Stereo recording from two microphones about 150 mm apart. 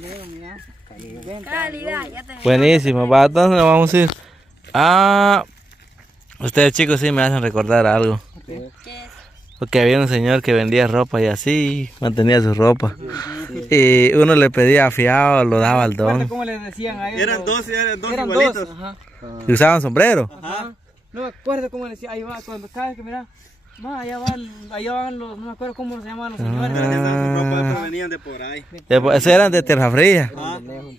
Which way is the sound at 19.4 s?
10° left (ahead or behind).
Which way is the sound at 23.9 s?
Centre (ahead or behind).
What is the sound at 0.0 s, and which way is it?
Speech, 40° right (ahead or behind).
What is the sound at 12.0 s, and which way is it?
Speech, 30° left (ahead or behind).